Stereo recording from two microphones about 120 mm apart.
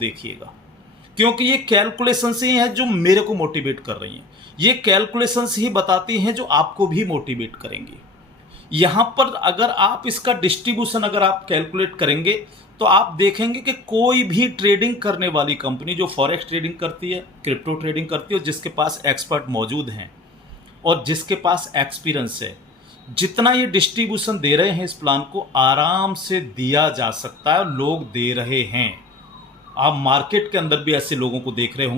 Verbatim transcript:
देखिएगा, क्योंकि ये कैलकुलेशंस ही हैं जो मेरे को मोटिवेट कर रही हैं। ये कैलकुलेशंस ही बताती हैं जो आपको भी मोटिवेट करेंगी। यहाँ पर अगर आप इसका डिस्ट्रीब्यूशन अगर आप कैलकुलेट करेंगे तो आप देखेंगे कि कोई भी ट्रेडिंग करने वाली कंपनी जो फॉरेक्स ट्रेडिंग करती है, क्रिप्टो ट्रेडिंग करती है, जिसके पास एक्सपर्ट मौजूद हैं और जिसके पास एक्सपीरियंस है, जितना ये डिस्ट्रीब्यूशन दे रहे हैं इस प्लान को आराम से दिया जा सकता है। लोग दे रहे हैं, आप मार्केट के अंदर भी ऐसे लोगों को देख रहे होंगे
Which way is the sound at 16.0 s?
50° right (ahead or behind).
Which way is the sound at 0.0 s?
40° right (ahead or behind).